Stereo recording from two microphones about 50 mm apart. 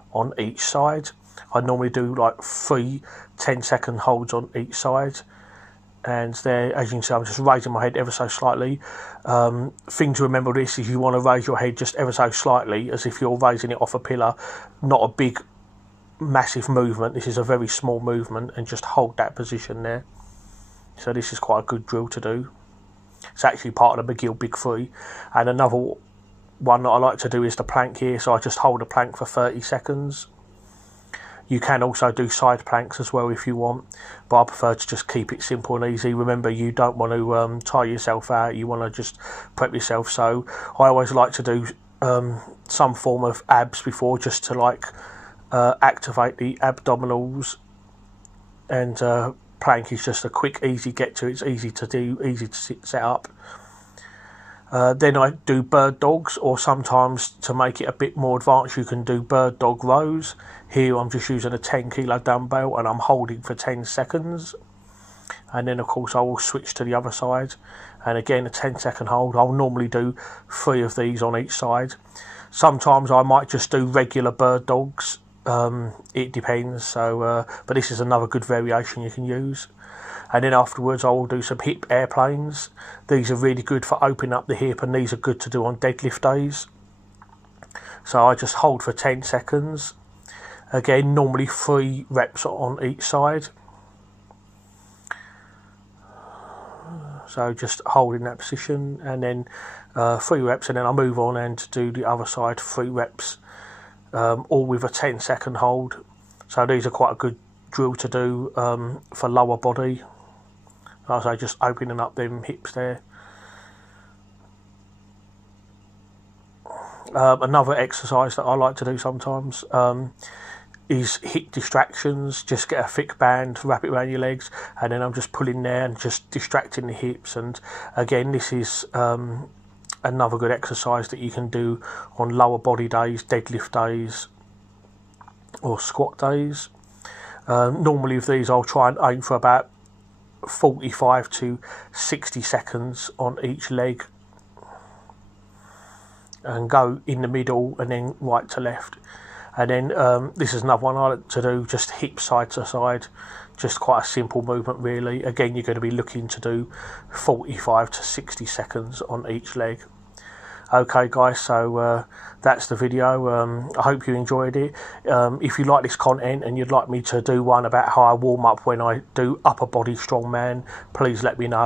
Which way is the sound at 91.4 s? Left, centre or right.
Centre.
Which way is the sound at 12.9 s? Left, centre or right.
Centre.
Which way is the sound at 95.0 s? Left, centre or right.
Centre.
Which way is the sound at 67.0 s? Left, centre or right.
Centre.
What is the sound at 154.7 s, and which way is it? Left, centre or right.
Speech, right.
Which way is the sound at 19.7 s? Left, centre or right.
Centre.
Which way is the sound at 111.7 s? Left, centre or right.
Centre.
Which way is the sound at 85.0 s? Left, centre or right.
Centre.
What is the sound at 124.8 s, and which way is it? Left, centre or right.
Speech, centre.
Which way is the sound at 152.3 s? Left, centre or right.
Centre.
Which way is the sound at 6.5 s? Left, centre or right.
Centre.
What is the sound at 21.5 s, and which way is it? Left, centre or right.
Speech, centre.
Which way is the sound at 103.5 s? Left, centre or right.
Centre.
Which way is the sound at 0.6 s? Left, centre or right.
Centre.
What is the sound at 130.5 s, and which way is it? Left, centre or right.
Speech, centre.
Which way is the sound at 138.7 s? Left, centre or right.
Centre.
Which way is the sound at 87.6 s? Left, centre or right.
Centre.